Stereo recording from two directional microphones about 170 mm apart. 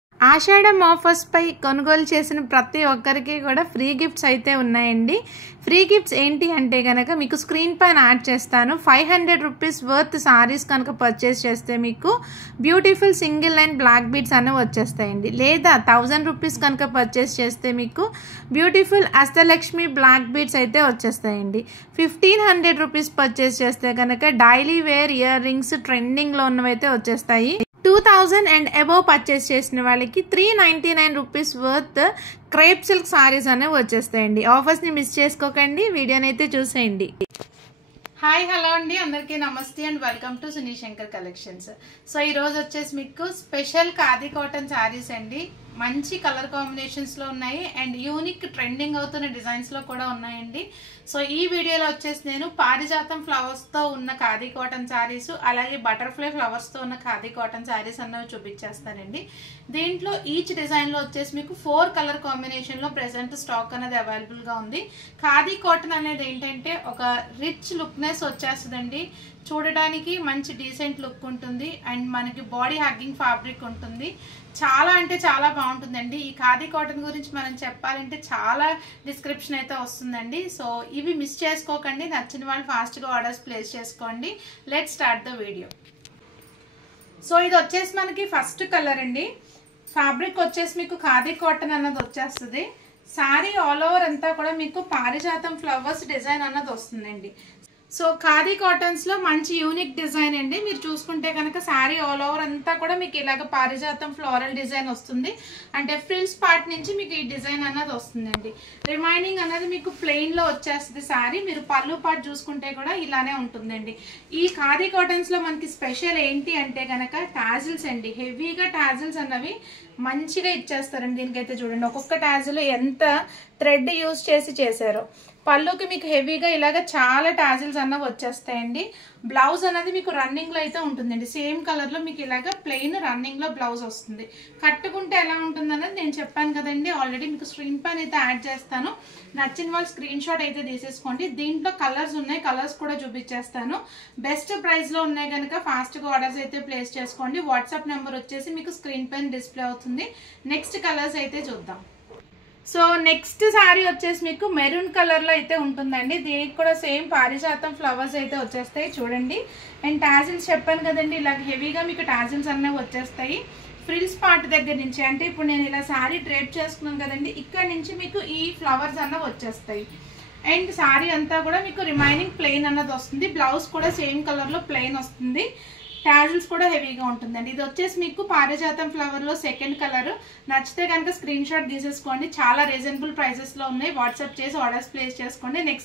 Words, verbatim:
ఆషాఢం offers పై కొనుగోలు చేసిన ప్రతి ఒక్కరికి కూడా ఫ్రీ గిఫ్ట్స్ అయితే ఉన్నాయండి. ఫ్రీ గిఫ్ట్స్ ఏంటి అంటే కనుక మీకు స్క్రీన్ పైన యాడ్ చేస్తాను. Five hundred rupees worth saris కనుక పర్చేస్ చేస్తే మీకు beautiful single line black beads అనేవి వచ్చేస్తాయండి. లేదా థౌజండ్ రూపీస్ కనుక పర్చేస్ చేస్తే మీకు బ్యూటిఫుల్ అష్టలక్ష్మి బ్లాక్ బీడ్స్ అయితే వచ్చేస్తాయండి. ఫిఫ్టీన్ హండ్రెడ్ రూపీస్ పర్చేస్ చేస్తే కనుక డైలీ వేర్ ఇయర్ రింగ్స్ ట్రెండింగ్లో ఉన్నవైతే వచ్చేస్తాయి. Two thousand and above purchase చేసిన వాళ్ళకి three ninety nine rupees worth crepe silk saris అనేవి వచ్చేస్తాయండి. ఆఫర్స్ని మిస్ చేసుకోకండి, వీడియోని అయితే చూసేయండి. హాయ్ హలో అండి, అందరికీ నమస్తే and welcome to Suni Shankar collections. So ఈరోజు వచ్చేసి మీకు స్పెషల్ ఖాదీ కాటన్ శారీస్ అండి. మంచి కలర్ కాంబినేషన్స్లో ఉన్నాయి అండ్ యూనిక్ ట్రెండింగ్ అవుతున్న డిజైన్స్లో కూడా ఉన్నాయండి. సో ఈ వీడియోలో వచ్చేసి నేను పారిజాతం ఫ్లవర్స్తో ఉన్న ఖాదీ కాటన్ శారీస్, అలాగే బటర్ఫ్లై ఫ్లవర్స్తో ఉన్న ఖాదీ కాటన్ శారీస్ అన్నవి చూపించేస్తానండి. దీంట్లో ఈచ్ డిజైన్లో వచ్చేసి మీకు ఫోర్ కలర్ కాంబినేషన్లో ప్రెసెంట్ స్టాక్ అనేది అవైలబుల్గా ఉంది. ఖాదీ కాటన్ అనేది ఏంటంటే ఒక రిచ్ లుక్నెస్ వచ్చేస్తుందండి. చూడడానికి మంచి డీసెంట్ లుక్ ఉంటుంది అండ్ మనకి బాడీ హగ్గింగ్ ఫ్యాబ్రిక్ ఉంటుంది. చాలా అంటే చాలా బాగుంటుందండి. ఈ ఖాదీ కాటన్ గురించి మనం చెప్పాలంటే చాలా డిస్క్రిప్షన్ అయితే వస్తుందండి. సో ఇవి మిస్ చేసుకోకండి, నచ్చిన వాళ్ళు ఫాస్ట్గా ఆర్డర్స్ ప్లేస్ చేసుకోండి. Let's start the video. So ఇది వచ్చేసి మనకి ఫస్ట్ కలర్ అండి. ఫ్యాబ్రిక్ వచ్చేసి మీకు ఖాదీ కాటన్ అన్నది వచ్చేస్తుంది. శారీ ఆల్ ఓవర్ అంతా కూడా మీకు పారిజాతం ఫ్లవర్స్ డిజైన్ అన్నది వస్తుందండి. సో ఖాదీ కాటన్స్ లో మంచి యూనిక్ డిజైన్ అండి. మీరు చూసుకుంటే కనుక శారీ ఆల్ ఓవర్ అంతా కూడా మీకు ఇలాగ పారిజాతం ఫ్లోరల్ డిజైన్ వస్తుంది. అంటే ఫ్రిల్స్ పార్ట్ నుంచి మీకు ఈ డిజైన్ అన్నది వస్తుందండి. రిమైనింగ్ అన్నది మీకు ప్లెయిన్ లో వచ్చేస్తుంది శారీ. మీరు పళ్ళు పార్ట్ చూసుకుంటే కూడా ఇలానే ఉంటుందండి. ఈ ఖాదీ కాటన్స్ లో మనకి స్పెషల్ ఏంటి అంటే కనుక టాజిల్స్ అండి. హెవీగా టాజిల్స్ అన్నవి మంచిగా ఇచ్చేస్తారండి. దీనికైతే చూడండి ఒక్కొక్క టాజిల్ ఎంత థ్రెడ్ యూజ్ చేసి చేశారో. పళ్ళుకి మీకు హెవీగా ఇలాగ చాలా టాజిల్స్ అన్నవి వచ్చేస్తాయండి. బ్లౌజ్ అనేది మీకు రన్నింగ్ లో అయితే ఉంటుందండి. సేమ్ కలర్ లో మీకు ఇలాగ ప్లెయిన్ రన్నింగ్ లో బ్లౌజ్ వస్తుంది. కట్టుకుంటే ఎలా ఉంటుంది అన్నది నేను చెప్పాను కదండి ఆల్రెడీ. మీకు స్క్రీన్ పైన అయితే యాడ్ చేస్తాను. నచ్చిన వాళ్ళు స్క్రీన్ షాట్ అయితే తీసేసుకోండి. దీంట్లో కలర్స్ ఉన్నాయి, కలర్స్ కూడా చూపించేస్తాను. బెస్ట్ ప్రైస్ లో ఉన్నాయి కనుక ఫాస్ట్ గా ఆర్డర్స్ అయితే ప్లేస్ చేసుకోండి. వాట్సాప్ నెంబర్ వచ్చేసి మీకు స్క్రీన్ పైన డిస్ప్లే అవుతుంది. నెక్స్ట్ కలర్స్ అయితే చూద్దాం. సో నెక్స్ట్ శారీ వచ్చేసి మీకు మెరూన్ కలర్ లో అయితే ఉంటుందండి. దీనికి కూడా సేమ్ పారిజాతం ఫ్లవర్స్ అయితే వచ్చేస్తాయి చూడండి. అండ్ టాజిల్స్ చెప్పాను కదండి, ఇలా హెవీగా మీకు టాజిల్స్ అన్నవి వచ్చేస్తాయి. ఫ్రిల్స్ పార్ట్ దగ్గర నుంచి అంటే ఇప్పుడు నేను ఇలా శారీ డ్రేప్ చేసుకున్నాను కదండి, ఇక్కడ నుంచి మీకు ఈ ఫ్లవర్స్ అన్నవి వచ్చేస్తాయి. అండ్ శారీ అంతా కూడా మీకు రిమైనింగ్ ప్లెయిన్ అన్నది వస్తుంది. బ్లౌజ్ కూడా సేమ్ కలర్ లో ప్లెయిన్ వస్తుంది. టాజిల్స్ కూడా హెవీగా ఉంటుందండి. ఇది వచ్చేసి మీకు పారిజాతం ఫ్లవర్ లో సెకండ్ కలర్. నచ్చితే కనుక స్క్రీన్ షాట్ తీసేసుకోండి. చాలా రీజనబుల్ ప్రైసెస్ లో ఉన్నాయి. వాట్సాప్ చేసి ఆర్డర్స్ ప్లేస్ చేసుకోండి. నెక్స్ట్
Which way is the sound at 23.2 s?
20° right (ahead or behind).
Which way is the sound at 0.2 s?
20° right (ahead or behind).